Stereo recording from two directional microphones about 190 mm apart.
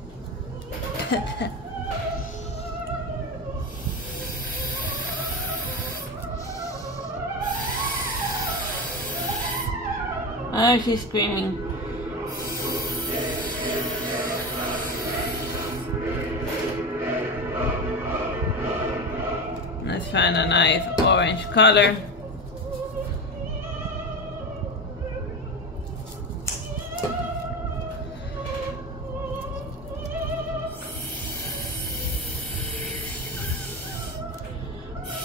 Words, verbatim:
Oh, she's screaming. Let's find a nice orange color.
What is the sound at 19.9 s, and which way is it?
Speech, 65° left (ahead or behind).